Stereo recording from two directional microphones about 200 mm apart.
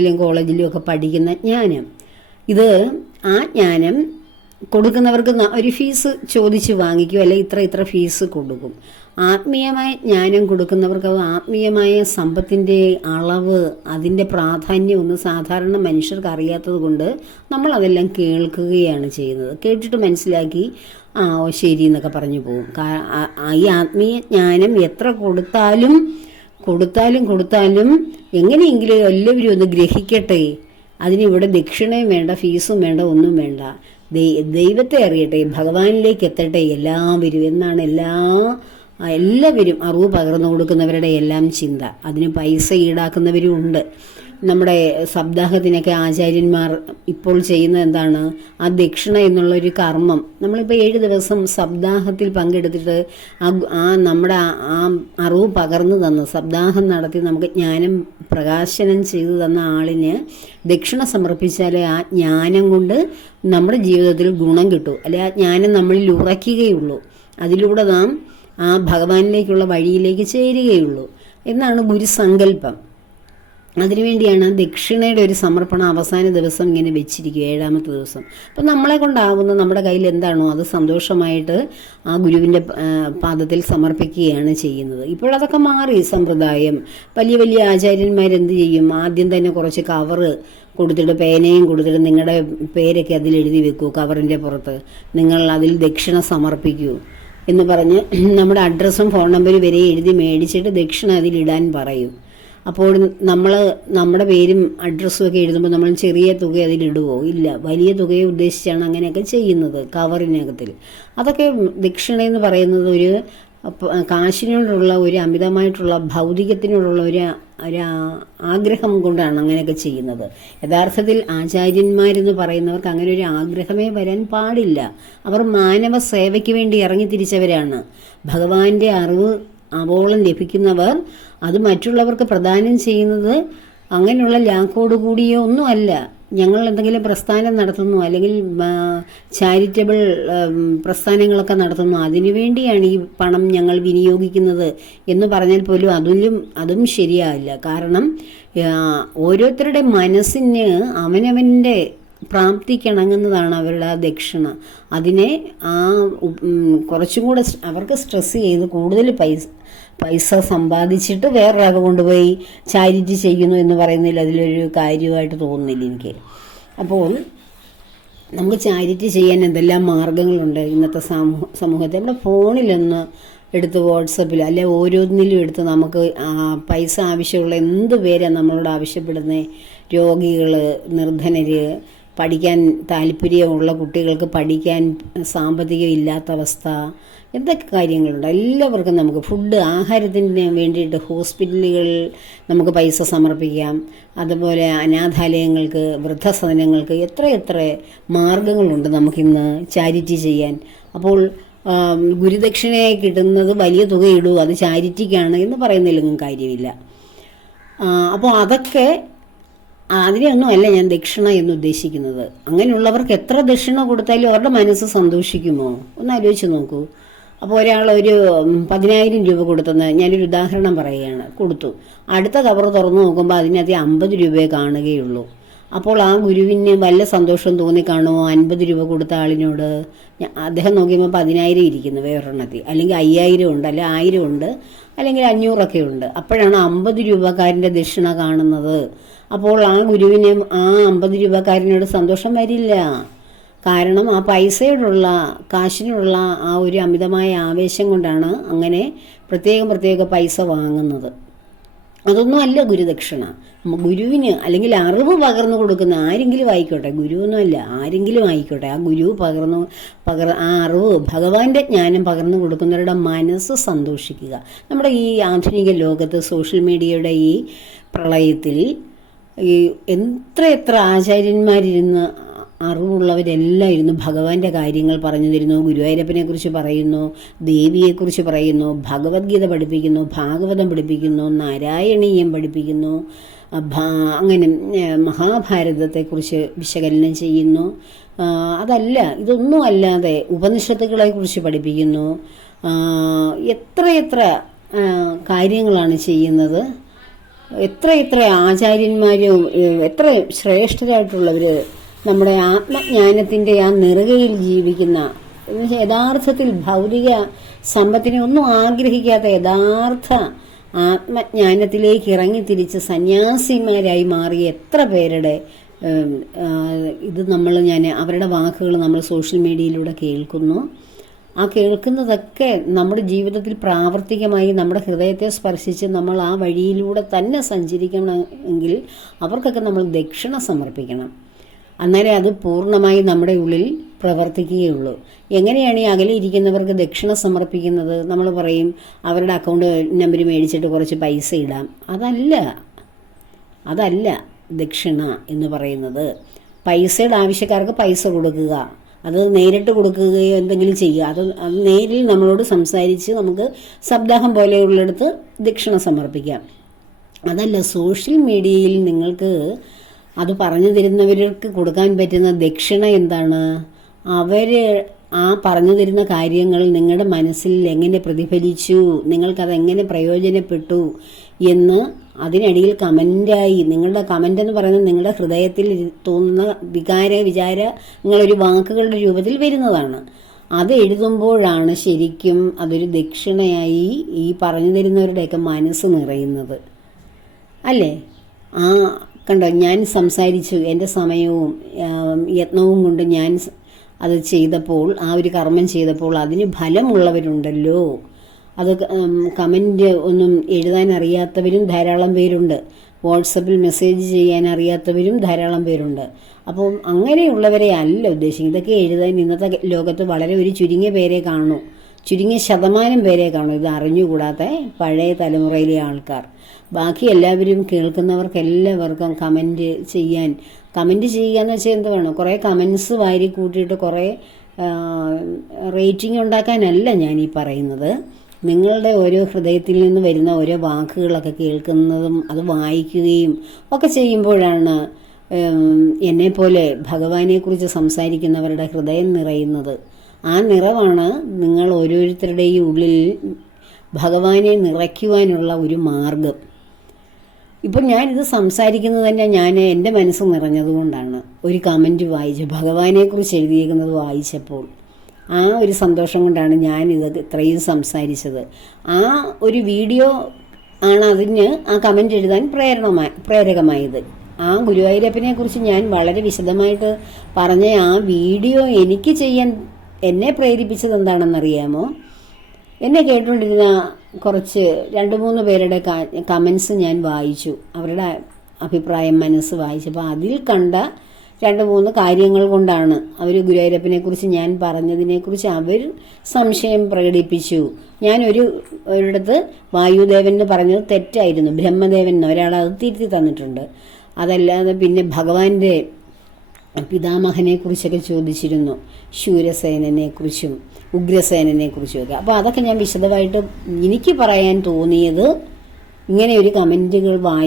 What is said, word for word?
കോളേജിലും ഒക്കെ പഠിക്കുന്ന ജ്ഞാനം. ഇത് ആ ജ്ഞാനം കൊടുക്കുന്നവർക്ക് ഒരു ഫീസ് ചോദിച്ച് വാങ്ങിക്കും, അല്ലെങ്കിൽ ഇത്ര ഇത്ര ഫീസ് കൊടുക്കും. ആത്മീയമായ ജ്ഞാനം കൊടുക്കുന്നവർക്ക് ആത്മീയമായ സമ്പത്തിൻ്റെ അളവ്, അതിൻ്റെ പ്രാധാന്യം ഒന്നും സാധാരണ മനുഷ്യർക്ക് അറിയാത്തത് കൊണ്ട് നമ്മളതെല്ലാം കേൾക്കുകയാണ് ചെയ്യുന്നത്. കേട്ടിട്ട് മനസ്സിലാക്കി ആ ഓ ശരി എന്നൊക്കെ പറഞ്ഞു പോകും. ഈ ആത്മീയ ജ്ഞാനം എത്ര കൊടുത്താലും കൊടുത്താലും കൊടുത്താലും എങ്ങനെയെങ്കിലും എല്ലാവരും ഒന്ന് ഗ്രഹിക്കട്ടെ. അതിനിവിടെ ദക്ഷിണയും വേണ്ട, ഫീസും വേണ്ട, ഒന്നും വേണ്ട. ദൈവത്തെ അറിയട്ടെ, ഭഗവാനിലേക്ക് എത്തട്ടെ എല്ലാവരും എന്നാണ് എല്ലാ എല്ലാവരും അറിവ് പകർന്നു കൊടുക്കുന്നവരുടെ എല്ലാം ചിന്ത. അതിന് പൈസ ഈടാക്കുന്നവരും ഉണ്ട്. നമ്മുടെ സപ്താഹത്തിനൊക്കെ ആചാര്യന്മാർ ഇപ്പോൾ ചെയ്യുന്നത് എന്താണ്? ആ ദക്ഷിണ എന്നുള്ളൊരു കർമ്മം. നമ്മളിപ്പോൾ ഏഴ് ദിവസം സപ്താഹത്തിൽ പങ്കെടുത്തിട്ട് ആ നമ്മുടെ ആ അറിവ് പകർന്നു തന്ന, സപ്താഹം നടത്തി നമുക്ക് ജ്ഞാനം പ്രകാശനം ചെയ്തു തന്ന ആളിന് ദക്ഷിണ സമർപ്പിച്ചാൽ ആ ജ്ഞാനം കൊണ്ട് നമ്മുടെ ജീവിതത്തിൽ ഗുണം കിട്ടും, അല്ലെ ആ ജ്ഞാനം നമ്മളിൽ ഉറയ്ക്കുകയുള്ളൂ. അതിലൂടെ നാം ആ ഭഗവാനിലേക്കുള്ള വഴിയിലേക്ക് ചേരുകയുള്ളൂ എന്നാണ് ഗുരുസങ്കല്പം. അതിനുവേണ്ടിയാണ് ദക്ഷിണയുടെ ഒരു സമർപ്പണം അവസാന ദിവസം ഇങ്ങനെ വെച്ചിരിക്കുക, ഏഴാമത്തെ ദിവസം. അപ്പം നമ്മളെ കൊണ്ടാവുന്ന നമ്മുടെ കയ്യിൽ എന്താണോ അത് സന്തോഷമായിട്ട് ആ ഗുരുവിൻ്റെ പാദത്തിൽ സമർപ്പിക്കുകയാണ് ചെയ്യുന്നത്. ഇപ്പോൾ അതൊക്കെ മാറി സമ്പ്രദായം. വലിയ വലിയ ആചാര്യന്മാരെന്ത് ചെയ്യും? ആദ്യം തന്നെ കുറച്ച് കവറ് കൊടുത്തിട്ട്, പേനയും കൊടുത്തിട്ട് നിങ്ങളുടെ പേരൊക്കെ അതിലെഴുതി വെക്കൂ കവറിൻ്റെ പുറത്ത്, നിങ്ങൾ അതിൽ ദക്ഷിണ സമർപ്പിക്കൂ എന്ന് പറഞ്ഞ് നമ്മുടെ അഡ്രസ്സും ഫോൺ നമ്പരും വരെ എഴുതി മേടിച്ചിട്ട് ദക്ഷിണ അതിലിടാൻ പറയും. അപ്പോൾ നമ്മൾ നമ്മുടെ പേരും അഡ്രസ്സും ഒക്കെ എഴുതുമ്പോൾ നമ്മൾ ചെറിയ തുക അതിലിടുവോ? ഇല്ല, വലിയ തുകയെ ഉദ്ദേശിച്ചാണ് അങ്ങനെയൊക്കെ ചെയ്യുന്നത് കവറിനകത്തിൽ. അതൊക്കെ ദക്ഷിണ എന്ന് പറയുന്നത് ഒരു കാശിനോടുള്ള ഒരു അമിതമായിട്ടുള്ള ഭൗതികത്തിനോടുള്ള ഒരു ഒരു ആഗ്രഹം കൊണ്ടാണ് അങ്ങനെയൊക്കെ ചെയ്യുന്നത്. യഥാർത്ഥത്തിൽ ആചാര്യന്മാരെന്ന് പറയുന്നവർക്ക് അങ്ങനെ ഒരു ആഗ്രഹമേ വരാൻ പാടില്ല. അവർ മാനവ സേവയ്ക്ക് വേണ്ടി ഇറങ്ങി തിരിച്ചവരാണ്. ഭഗവാന്റെ അറിവ് അവോളം ലഭിക്കുന്നവർ അത് മറ്റുള്ളവർക്ക് പ്രദാനം ചെയ്യുന്നത് അങ്ങനെയുള്ള ലാക്കോട് കൂടിയോ ഒന്നും അല്ല. ഞങ്ങൾ എന്തെങ്കിലും പ്രസ്ഥാനം നടത്തുന്നു, അല്ലെങ്കിൽ ചാരിറ്റബിൾ പ്രസ്ഥാനങ്ങളൊക്കെ നടത്തുന്നു, അതിനുവേണ്ടിയാണ് ഈ പണം ഞങ്ങൾ വിനിയോഗിക്കുന്നത് എന്ന് പറഞ്ഞാൽ പോലും അതിലും അതും ശരിയാവില്ല. കാരണം ഓരോരുത്തരുടെ മനസ്സിന് അവനവൻ്റെ പ്രാപ്തിക്കിണങ്ങുന്നതാണ് അവരുടെ ആ ദക്ഷിണ. അതിനെ ആ കുറച്ചും കൂടെ അവർക്ക് സ്ട്രെസ് ചെയ്ത് കൂടുതൽ പൈസ പൈസ സമ്പാദിച്ചിട്ട് വേറൊരാൾക്ക് കൊണ്ടുപോയി ചാരിറ്റി ചെയ്യുന്നു എന്ന് പറയുന്നതിൽ അതിലൊരു കാര്യമായിട്ട് തോന്നുന്നില്ല എനിക്ക്. അപ്പോൾ നമുക്ക് ചാരിറ്റി ചെയ്യാൻ എന്തെല്ലാം മാർഗങ്ങളുണ്ട് ഇന്നത്തെ സമൂഹ സമൂഹത്തിൽ. നമ്മുടെ ഫോണിലൊന്ന് എടുത്ത് വാട്സപ്പിൽ അല്ലെ ഓരോന്നിലും എടുത്ത് നമുക്ക് പൈസ ആവശ്യമുള്ള എന്ത് പേരാണ് നമ്മളോട് ആവശ്യപ്പെടുന്നത്? രോഗികൾ, നിർധനർ, പഠിക്കാൻ താല്പര്യമുള്ള കുട്ടികൾക്ക് പഠിക്കാൻ സാമ്പത്തികം ഇല്ലാത്ത അവസ്ഥ, എന്തൊക്കെ കാര്യങ്ങളുണ്ട്. എല്ലാവർക്കും നമുക്ക് ഫുഡ്, ആഹാരത്തിന് വേണ്ടിയിട്ട് ഹോസ്പിറ്റലുകളിൽ നമുക്ക് പൈസ സമർപ്പിക്കാം. അതുപോലെ അനാഥാലയങ്ങൾക്ക്, വൃദ്ധസദനങ്ങൾക്ക് എത്ര എത്ര മാർഗങ്ങളുണ്ട് നമുക്കിന്ന് ചാരിറ്റി ചെയ്യാൻ. അപ്പോൾ ഗുരുദക്ഷിണയായി കിട്ടുന്നത് വലിയ തുക ഇടൂ, അത് ചാരിറ്റിക്കാണ് എന്ന് പറയുന്നതിലൊന്നും കാര്യമില്ല. അപ്പോൾ അതൊക്കെ അതിനെയൊന്നും അല്ല ഞാൻ ദക്ഷിണ എന്ന് ഉദ്ദേശിക്കുന്നത്. അങ്ങനെയുള്ളവർക്ക് എത്ര ദക്ഷിണ കൊടുത്താലും അവരുടെ മനസ്സ് സന്തോഷിക്കുമോ? ഒന്ന് ആലോചിച്ച് നോക്കൂ. അപ്പോൾ ഒരാൾ ഒരു പതിനായിരം രൂപ കൊടുത്തെന്ന് ഞാനൊരു ഉദാഹരണം പറയുകയാണ്, കൊടുത്തു. അടുത്ത കവർ തുറന്നു നോക്കുമ്പോൾ അതിനകത്ത് അമ്പത് രൂപയെ കാണുകയുള്ളൂ. അപ്പോൾ ആ ഗുരുവിന് വല്ല സന്തോഷം തോന്നിക്കാണുമോ അൻപത് രൂപ കൊടുത്ത ആളിനോട്? അദ്ദേഹം നോക്കിയപ്പോൾ പതിനായിരം ഇരിക്കുന്നു വേറൊരെണ്ണത്തിൽ, അല്ലെങ്കിൽ അയ്യായിരം ഉണ്ട്, അല്ലെങ്കിൽ ആയിരം ഉണ്ട്, അല്ലെങ്കിൽ അഞ്ഞൂറൊക്കെ ഉണ്ട്. അപ്പോഴാണ് അമ്പത് രൂപക്കാരൻ്റെ ദക്ഷിണ കാണുന്നത്. അപ്പോൾ ആ ഗുരുവിന് ആ അമ്പത് രൂപക്കാരനോട് സന്തോഷം വരില്ല. കാരണം ആ പൈസയോടുള്ള, കാശിനുള്ള ആ ഒരു അമിതമായ ആവേശം കൊണ്ടാണ് അങ്ങനെ പ്രത്യേകം പ്രത്യേക പൈസ വാങ്ങുന്നത്. അതൊന്നും അല്ല ഗുരുദക്ഷിണ. ഗുരുവിന് അല്ലെങ്കിൽ അറിവ് പകർന്നു കൊടുക്കുന്ന ആരെങ്കിലും ആയിക്കോട്ടെ, ഗുരുവൊന്നുമല്ല, ആരെങ്കിലും ആയിക്കോട്ടെ, ആ ഗുരു പകർന്നു പകർ ആ അറിവ് ഭഗവാന്റെ ജ്ഞാനം പകർന്നു കൊടുക്കുന്നവരുടെ മനസ്സ് സന്തോഷിക്കുക. നമ്മുടെ ഈ ആധുനിക ലോകത്ത് സോഷ്യൽ മീഡിയയുടെ ഈ പ്രളയത്തിൽ ഈ എത്ര എത്ര ആചാര്യന്മാരിരുന്ന് അറിവുള്ളവരെല്ലാം ഇരുന്ന് ഭഗവാന്റെ കാര്യങ്ങൾ പറഞ്ഞു തരുന്നു, ഗുരുവായൂരപ്പനെ കുറിച്ച് പറയുന്നു, ദേവിയെക്കുറിച്ച് പറയുന്നു, ഭഗവത്ഗീത പഠിപ്പിക്കുന്നു, ഭാഗവതം പഠിപ്പിക്കുന്നു, നാരായണീയം പഠിപ്പിക്കുന്നു, അങ്ങനെ മഹാഭാരതത്തെക്കുറിച്ച് വിശകലനം ചെയ്യുന്നു. അതല്ല, ഇതൊന്നും അല്ലാതെ ഉപനിഷത്തുകളെക്കുറിച്ച് പഠിപ്പിക്കുന്നു. എത്രയെത്ര കാര്യങ്ങളാണ് ചെയ്യുന്നത്. എത്ര എത്ര ആചാര്യന്മാരും എത്ര ശ്രേഷ്ഠരായിട്ടുള്ളവർ നമ്മുടെ ആത്മജ്ഞാനത്തിൻ്റെ ആ നെറുകയിൽ ജീവിക്കുന്ന, യഥാർത്ഥത്തിൽ ഭൗതിക സമ്പത്തിനെ ഒന്നും ആഗ്രഹിക്കാത്ത യഥാർത്ഥ ആത്മജ്ഞാനത്തിലേക്ക് ഇറങ്ങി തിരിച്ച് സന്യാസിമാരായി മാറിയ എത്ര പേരുടെ ഇത് നമ്മൾ ഞാൻ അവരുടെ വാക്കുകൾ നമ്മൾ സോഷ്യൽ മീഡിയയിലൂടെ കേൾക്കുന്നു. ആ കേൾക്കുന്നതൊക്കെ നമ്മുടെ ജീവിതത്തിൽ പ്രാവർത്തികമായി നമ്മുടെ ഹൃദയത്തെ സ്പർശിച്ച് നമ്മൾ ആ വഴിയിലൂടെ തന്നെ സഞ്ചരിക്കണമെങ്കിൽ അവർക്കൊക്കെ നമ്മൾ ദക്ഷിണ സമർപ്പിക്കണം. അന്നേരം അത് പൂർണ്ണമായി നമ്മുടെ ഉള്ളിൽ പ്രവർത്തിക്കുകയുള്ളൂ. എങ്ങനെയാണ് ഈ അകലെ ഇരിക്കുന്നവർക്ക് ദക്ഷിണ സമർപ്പിക്കുന്നത്? നമ്മൾ പറയും അവരുടെ അക്കൗണ്ട് നമ്പർ മേടിച്ചിട്ട് കുറച്ച് പൈസ ഇടാം. അതല്ല അതല്ല ദക്ഷിണ എന്ന് പറയുന്നത്. പൈസയുടെ ആവശ്യക്കാർക്ക് പൈസ കൊടുക്കുക, അത് നേരിട്ട് കൊടുക്കുകയോ എന്തെങ്കിലും ചെയ്യുക. അത് അത് നേരിൽ നമ്മളോട് സംസാരിച്ച് നമുക്ക് സപ്താഹം പോലെയുള്ളിടത്ത് ദക്ഷിണ സമർപ്പിക്കാം. അതല്ല സോഷ്യൽ മീഡിയയിൽ നിങ്ങൾക്ക് അത് പറഞ്ഞു തരുന്നവർക്ക് കൊടുക്കാൻ പറ്റുന്ന ദക്ഷിണ എന്താണ്? അവർ ആ പറഞ്ഞു തരുന്ന കാര്യങ്ങൾ നിങ്ങളുടെ മനസ്സിൽ എങ്ങനെ പ്രതിഫലിച്ചു, നിങ്ങൾക്കതെങ്ങനെ പ്രയോജനപ്പെട്ടു എന്ന് അതിനടിയിൽ കമൻ്റായി, നിങ്ങളുടെ കമൻ്റ് എന്ന് പറയുന്നത് നിങ്ങളുടെ ഹൃദയത്തിൽ തോന്നുന്ന വികാര വിചാരങ്ങളൊരു വാക്കുകളുടെ രൂപത്തിൽ വരുന്നതാണ്. അത് എഴുതുമ്പോഴാണ് ശരിക്കും അതൊരു ദക്ഷിണയായി ഈ പറഞ്ഞു തരുന്നവരുടെയൊക്കെ മനസ്സ് നിറയുന്നത്, അല്ലേ? ആ കണ്ടോ, ഞാൻ സംസാരിച്ചു, എൻ്റെ സമയവും യത്നവും കൊണ്ട് ഞാൻ അത് ചെയ്തപ്പോൾ, ആ ഒരു കർമ്മം ചെയ്തപ്പോൾ അതിന് ഫലമുള്ളവരുണ്ടല്ലോ. അത് കമൻ്റ് ഒന്നും എഴുതാൻ അറിയാത്തവരും ധാരാളം പേരുണ്ട്, വാട്സപ്പിൽ മെസ്സേജ് ചെയ്യാൻ അറിയാത്തവരും ധാരാളം പേരുണ്ട്. അപ്പം അങ്ങനെയുള്ളവരെ അല്ല ഉദ്ദേശിക്കുന്നത്. ഇതൊക്കെ എഴുതാൻ ഇന്നത്തെ ലോകത്ത് വളരെ ഒരു ചുരുങ്ങിയ പേരെ കാണൂ, ചുരുങ്ങിയ ശതമാനം പേരെ കാണൂ ഇത് അറിഞ്ഞുകൂടാത്ത പഴയ തലമുറയിലെ ആൾക്കാർ. ബാക്കി എല്ലാവരും കേൾക്കുന്നവർക്ക് എല്ലാവർക്കും കമൻറ്റ് ചെയ്യാൻ, കമൻറ്റ് ചെയ്യുക എന്ന് വെച്ചാൽ എന്ത് വേണം, കുറേ കമൻസ് വാരി കൂട്ടിയിട്ട് കുറേ റേറ്റിംഗ് ഉണ്ടാക്കാനല്ല ഞാൻ ഈ പറയുന്നത്. നിങ്ങളുടെ ഓരോ ഹൃദയത്തിൽ നിന്ന് വരുന്ന ഓരോ വാക്കുകളൊക്കെ കേൾക്കുന്നതും അത് വായിക്കുകയും ഒക്കെ ചെയ്യുമ്പോഴാണ് എന്നെപ്പോലെ ഭഗവാനെക്കുറിച്ച് സംസാരിക്കുന്നവരുടെ ഹൃദയം നിറയുന്നത്. ആ നിറവാണ് നിങ്ങൾ ഓരോരുത്തരുടെയും ഉള്ളിൽ ഭഗവാനെ നിറയ്ക്കുവാനുള്ള ഒരു മാർഗം. ഇപ്പം ഞാനിത് സംസാരിക്കുന്നത് തന്നെ ഞാൻ എൻ്റെ മനസ്സ് നിറഞ്ഞതുകൊണ്ടാണ്. ഒരു കമൻറ്റ് വായിച്ചു, ഭഗവാനെക്കുറിച്ച് എഴുതിയേക്കുന്നത് വായിച്ചപ്പോൾ ആ ഒരു സന്തോഷം കൊണ്ടാണ് ഞാനിത് ഇത്രയും സംസാരിച്ചത്. ആ ഒരു വീഡിയോ ആണ് അതിന് ആ കമൻറ്റ് എഴുതാൻ പ്രേരണമായി പ്രേരകമായത്. ആ ഗുരുവായൂരപ്പനെ കുറിച്ച് ഞാൻ വളരെ വിശദമായിട്ട് പറഞ്ഞ ആ വീഡിയോ എനിക്ക് ചെയ്യാൻ എന്നെ പ്രേരിപ്പിച്ചത് എന്താണെന്നറിയാമോ? എന്നെ കേട്ടുകൊണ്ടിരുന്ന കുറച്ച് രണ്ട് മൂന്ന് പേരുടെ കമൻസ് ഞാൻ വായിച്ചു, അവരുടെ അഭിപ്രായം മനസ്സ് വായിച്ചപ്പോൾ അതിൽ കണ്ട രണ്ട് മൂന്ന് കാര്യങ്ങൾ കൊണ്ടാണ് അവർ ഗുരുവായൂരപ്പനെ കുറിച്ച് ഞാൻ പറഞ്ഞതിനെക്കുറിച്ച് അവർ സംശയം പ്രകടിപ്പിച്ചു. ഞാനൊരു ഒരിടത്ത് വായുദേവൻ എന്ന് പറഞ്ഞത് തെറ്റായിരുന്നു, ബ്രഹ്മദേവൻ എന്ന് ഒരാളത് തിരുത്തി തന്നിട്ടുണ്ട്. അതല്ലാതെ പിന്നെ ഭഗവാന്റെ പിതാമഹനെ കുറിച്ചൊക്കെ ചോദിച്ചിരുന്നു, ശൂരസേനനെ കുറിച്ചും ഉഗ്രസേനനെ കുറിച്ചും ഒക്കെ. അപ്പോൾ അതൊക്കെ ഞാൻ വിശദമായിട്ട് എനിക്ക് പറയാൻ തോന്നിയത് ഇങ്ങനെ ഒരു കമൻറ്റുകൾ വായി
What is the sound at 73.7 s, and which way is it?
A woman's voice, 40° right (ahead or behind).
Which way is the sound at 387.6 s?
35° right (ahead or behind).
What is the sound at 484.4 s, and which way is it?
Speech, 30° right (ahead or behind).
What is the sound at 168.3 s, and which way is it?
A woman's voice, 35° right (ahead or behind).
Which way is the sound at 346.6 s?
35° right (ahead or behind).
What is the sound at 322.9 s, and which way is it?
A woman's voice, 30° right (ahead or behind).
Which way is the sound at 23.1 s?
45° right (ahead or behind).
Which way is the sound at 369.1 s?
35° right (ahead or behind).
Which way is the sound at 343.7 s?
35° right (ahead or behind).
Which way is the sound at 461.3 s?
30° right (ahead or behind).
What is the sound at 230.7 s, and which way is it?
Speech, 40° right (ahead or behind).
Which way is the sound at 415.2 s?
30° right (ahead or behind).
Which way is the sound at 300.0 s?
25° right (ahead or behind).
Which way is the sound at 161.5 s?
30° right (ahead or behind).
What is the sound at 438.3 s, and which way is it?
A woman's voice, 30° right (ahead or behind).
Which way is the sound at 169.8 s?
30° right (ahead or behind).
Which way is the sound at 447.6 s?
30° right (ahead or behind).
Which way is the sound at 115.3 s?
40° right (ahead or behind).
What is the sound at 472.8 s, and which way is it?
Speech, 25° right (ahead or behind).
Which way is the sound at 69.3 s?
45° right (ahead or behind).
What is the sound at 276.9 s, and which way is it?
A woman's voice, 35° right (ahead or behind).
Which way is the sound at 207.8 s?
35° right (ahead or behind).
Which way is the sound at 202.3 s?
50° right (ahead or behind).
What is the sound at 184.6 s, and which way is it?
A woman's voice, 35° right (ahead or behind).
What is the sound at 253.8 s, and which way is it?
A woman's voice, 30° right (ahead or behind).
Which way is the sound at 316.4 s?
35° right (ahead or behind).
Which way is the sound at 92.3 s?
40° right (ahead or behind).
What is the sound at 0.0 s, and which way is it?
Speech, 40° right (ahead or behind).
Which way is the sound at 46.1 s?
40° right (ahead or behind).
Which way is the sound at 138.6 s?
40° right (ahead or behind).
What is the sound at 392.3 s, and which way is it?
A woman's voice, 30° right (ahead or behind).